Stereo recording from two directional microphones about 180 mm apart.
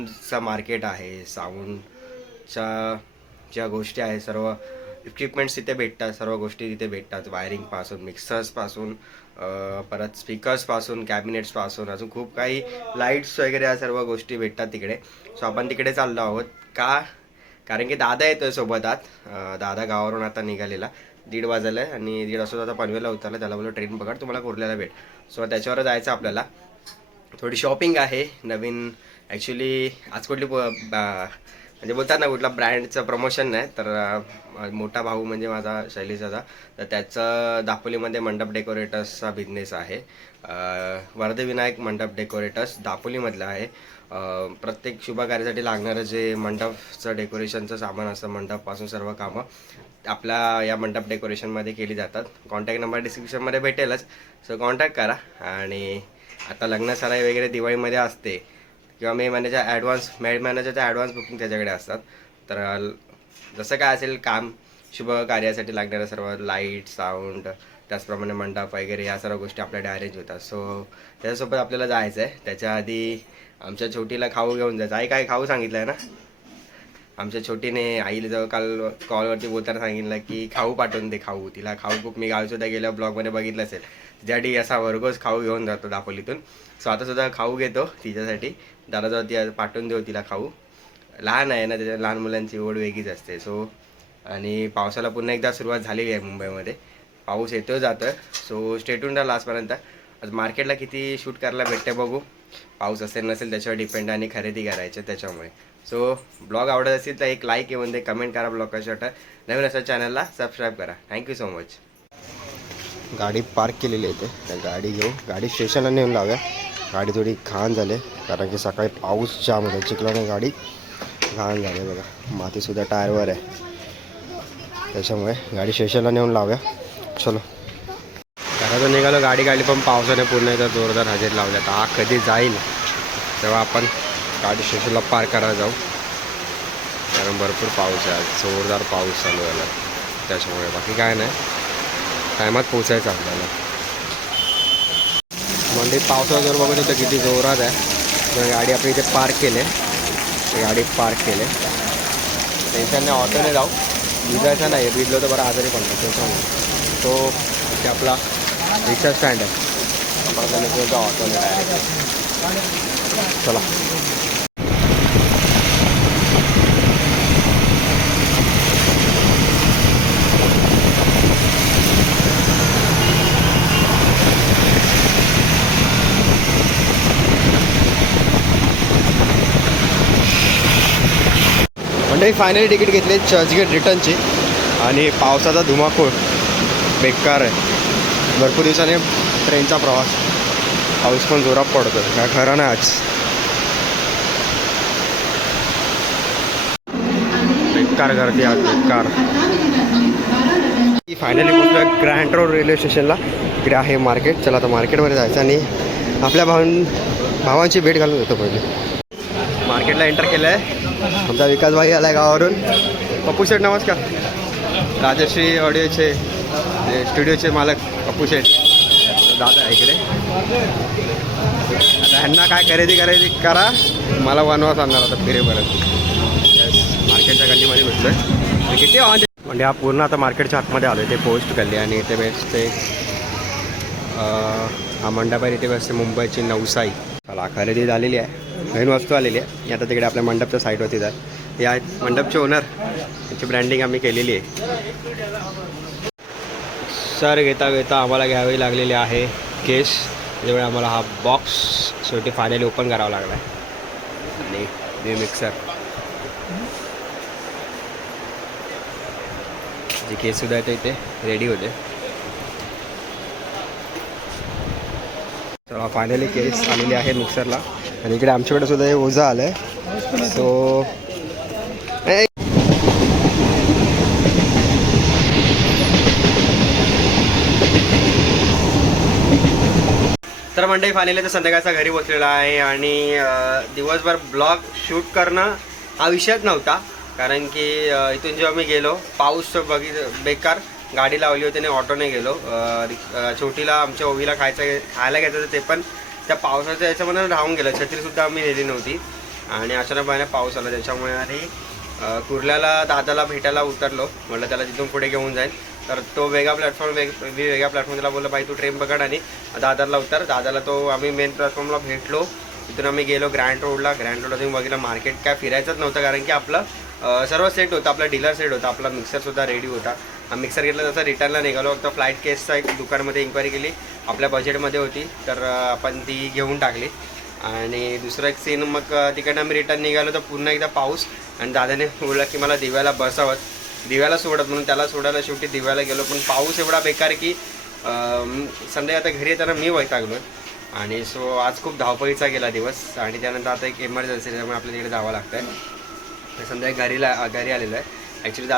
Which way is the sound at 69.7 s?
Centre (ahead or behind).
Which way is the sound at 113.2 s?
5° right (ahead or behind).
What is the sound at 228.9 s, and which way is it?
Speech, 10° left (ahead or behind).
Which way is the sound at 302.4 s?
Centre (ahead or behind).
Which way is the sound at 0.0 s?
Centre (ahead or behind).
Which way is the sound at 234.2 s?
5° right (ahead or behind).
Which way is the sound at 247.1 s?
Centre (ahead or behind).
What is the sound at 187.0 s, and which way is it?
Speech, centre (ahead or behind).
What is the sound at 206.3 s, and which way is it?
A man's voice, 5° left (ahead or behind).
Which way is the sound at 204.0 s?
5° right (ahead or behind).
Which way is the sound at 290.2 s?
Centre (ahead or behind).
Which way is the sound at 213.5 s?
Centre (ahead or behind).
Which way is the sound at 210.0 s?
5° left (ahead or behind).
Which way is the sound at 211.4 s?
25° left (ahead or behind).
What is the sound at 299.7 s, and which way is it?
Speech, 5° left (ahead or behind).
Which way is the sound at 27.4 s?
Centre (ahead or behind).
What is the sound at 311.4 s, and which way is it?
Speech, 15° right (ahead or behind).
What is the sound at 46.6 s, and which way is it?
Speech, centre (ahead or behind).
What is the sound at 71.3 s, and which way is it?
Speech, centre (ahead or behind).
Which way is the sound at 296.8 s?
Centre (ahead or behind).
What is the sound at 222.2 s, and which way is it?
Speech, 10° left (ahead or behind).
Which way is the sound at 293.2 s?
Centre (ahead or behind).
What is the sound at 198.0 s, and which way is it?
Speech, centre (ahead or behind).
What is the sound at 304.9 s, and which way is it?
Speech, centre (ahead or behind).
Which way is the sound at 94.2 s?
10° right (ahead or behind).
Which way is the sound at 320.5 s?
Centre (ahead or behind).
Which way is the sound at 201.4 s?
Centre (ahead or behind).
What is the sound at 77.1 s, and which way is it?
Speech, centre (ahead or behind).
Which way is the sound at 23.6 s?
5° right (ahead or behind).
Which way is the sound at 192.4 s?
5° left (ahead or behind).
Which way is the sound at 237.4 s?
15° left (ahead or behind).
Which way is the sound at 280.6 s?
5° left (ahead or behind).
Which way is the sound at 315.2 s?
5° right (ahead or behind).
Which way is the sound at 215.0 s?
Centre (ahead or behind).